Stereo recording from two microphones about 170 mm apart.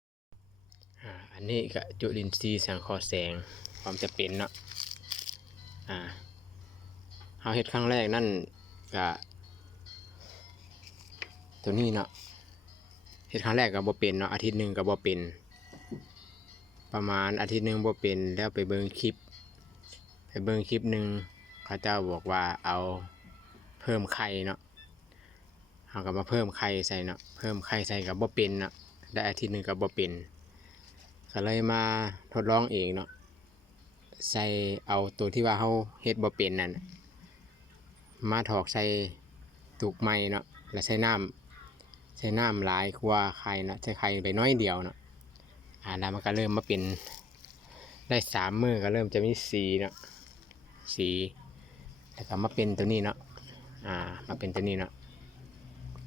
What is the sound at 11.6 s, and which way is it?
Speech, 20° right (ahead or behind).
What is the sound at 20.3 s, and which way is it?
Speech, 10° right (ahead or behind).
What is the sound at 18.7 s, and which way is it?
Speech, 15° right (ahead or behind).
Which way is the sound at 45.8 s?
10° right (ahead or behind).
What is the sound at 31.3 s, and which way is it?
Speech, 15° right (ahead or behind).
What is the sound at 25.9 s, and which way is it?
Speech, 5° right (ahead or behind).